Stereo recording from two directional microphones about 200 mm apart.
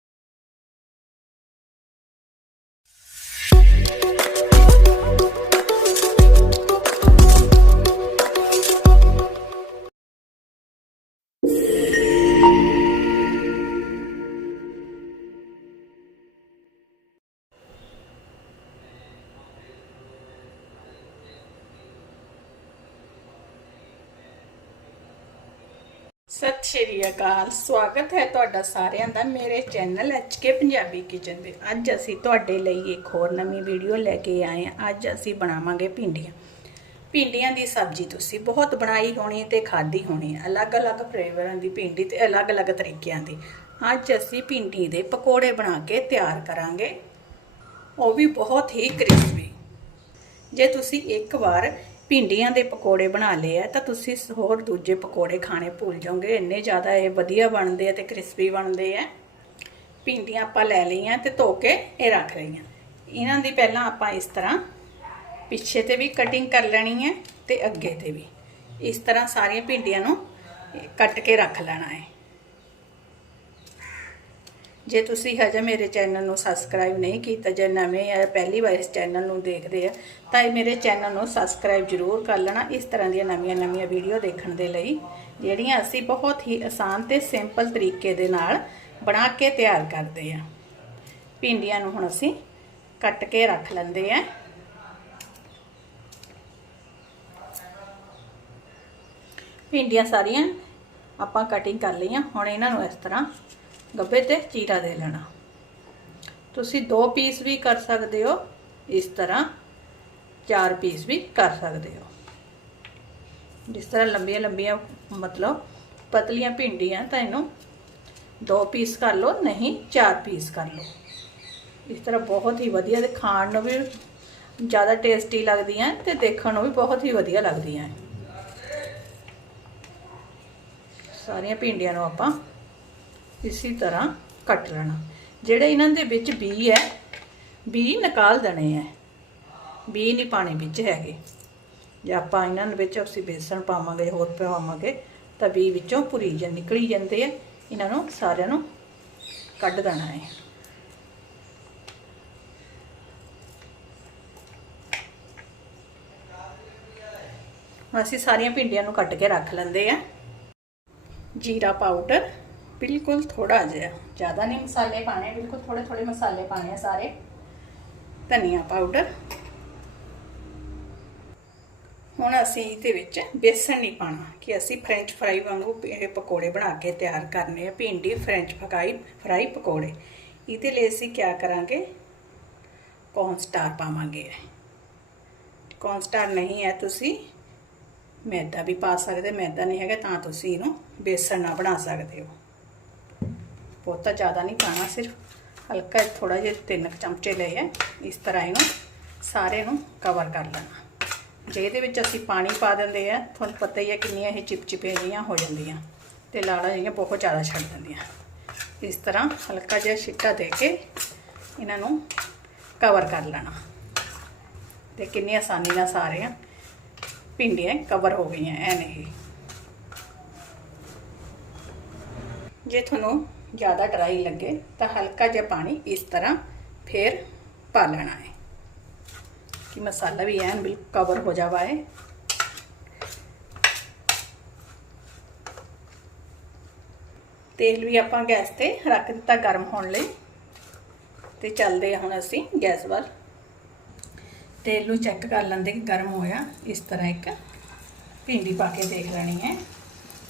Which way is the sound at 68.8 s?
45° right (ahead or behind).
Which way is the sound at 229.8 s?
35° right (ahead or behind).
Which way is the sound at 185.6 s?
50° right (ahead or behind).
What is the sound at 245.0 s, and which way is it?
A woman's voice, 55° right (ahead or behind).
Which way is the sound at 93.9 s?
40° right (ahead or behind).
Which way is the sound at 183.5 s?
45° right (ahead or behind).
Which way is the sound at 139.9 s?
35° right (ahead or behind).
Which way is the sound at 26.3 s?
50° right (ahead or behind).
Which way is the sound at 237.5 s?
45° right (ahead or behind).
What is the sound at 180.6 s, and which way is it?
A woman's voice, 50° right (ahead or behind).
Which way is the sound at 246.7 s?
50° right (ahead or behind).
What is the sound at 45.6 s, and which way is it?
Speech, 50° right (ahead or behind).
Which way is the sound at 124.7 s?
25° right (ahead or behind).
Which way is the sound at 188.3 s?
45° right (ahead or behind).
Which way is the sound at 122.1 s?
25° right (ahead or behind).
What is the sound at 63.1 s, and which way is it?
Speech, 40° right (ahead or behind).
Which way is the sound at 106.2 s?
25° right (ahead or behind).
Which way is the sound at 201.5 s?
35° right (ahead or behind).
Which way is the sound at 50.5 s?
50° right (ahead or behind).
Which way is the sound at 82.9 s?
35° right (ahead or behind).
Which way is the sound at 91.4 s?
35° right (ahead or behind).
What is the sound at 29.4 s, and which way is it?
A woman's voice, 55° right (ahead or behind).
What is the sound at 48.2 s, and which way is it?
Speech, 45° right (ahead or behind).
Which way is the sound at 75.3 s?
45° right (ahead or behind).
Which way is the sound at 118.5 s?
30° right (ahead or behind).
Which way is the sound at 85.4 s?
35° right (ahead or behind).